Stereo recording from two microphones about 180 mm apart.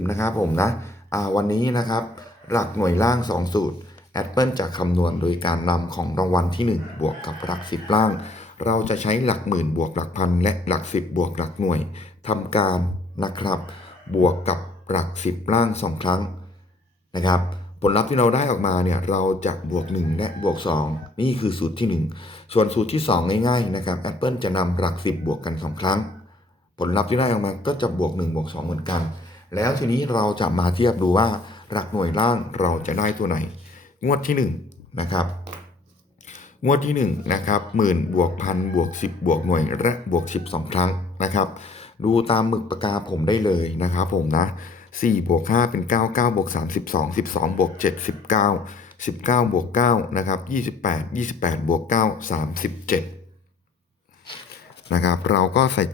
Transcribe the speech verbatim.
นะครับผมนะวันนี้นะครับหลักหน่วยล่างสองสูตรแอดเปิลจะคำนวณโดยการนำของรางวัลที่หนึ่งบวกกับหลักสิบล่างเราจะใช้หลักหมื่นบวกหลักพันและหลักสิบบวกหลักหน่วยทำการนะครับบวกกับหลักสิบล่างสองครั้งนะครับผลลัพธ์ที่เราได้ออกมาเนี่ยเราจะบวกหนึ่งและบวกสองนี่คือสูตรที่หนึ่งส่วนสูตรที่สองง่ายๆนะครับแอปเปิลจะนำหลักสิบบวกกันสองครั้งผลลัพธ์ที่ได้ออกมาก็จะบวกหนึ่งบวกสองเหมือนกันแล้วทีนี้เราจะมาเทียบดูว่าหลักหน่วยล่างเราจะได้ตัวไหนงวดที่หนึ่งนะครับงวดที่หนึ่งนะครับหมื่นบวกพันบวกสิบบวกหน่วยและบวกสิบสองครั้งนะครับดูตามหมึกปากกาผมได้เลยนะครับผมนะสี่บวกห้าเป็นเก้า เก้าบวกสาม สิบสอง สิบสองบวกเจ็ด สิบเก้า สิบเก้าบวกเก้านะครับยี่สิบแปด ยี่สิบแปดบวกเก้า สามสิบเจ็ดนะครับเราก็ใส่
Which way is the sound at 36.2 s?
45° left (ahead or behind).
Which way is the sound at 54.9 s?
75° left (ahead or behind).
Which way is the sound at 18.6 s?
40° left (ahead or behind).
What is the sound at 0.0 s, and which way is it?
Speech, 15° left (ahead or behind).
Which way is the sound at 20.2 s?
25° left (ahead or behind).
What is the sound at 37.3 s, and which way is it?
Speech, 45° left (ahead or behind).